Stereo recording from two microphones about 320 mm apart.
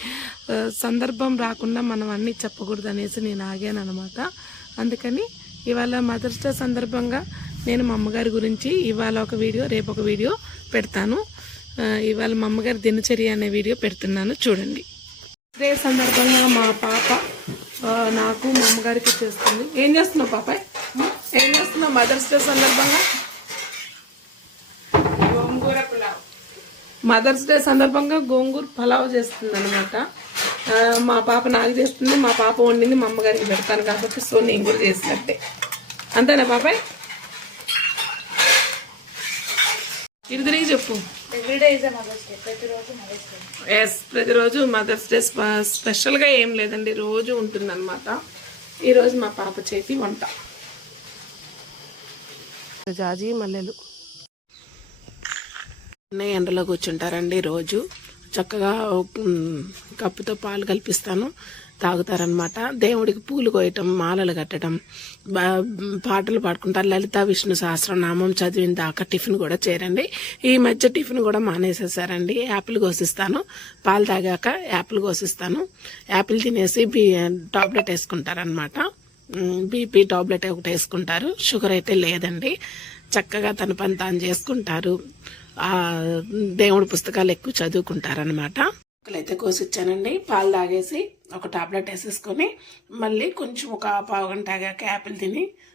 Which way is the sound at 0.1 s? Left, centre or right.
Centre.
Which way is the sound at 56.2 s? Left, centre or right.
Centre.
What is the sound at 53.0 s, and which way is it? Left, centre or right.
Speech, right.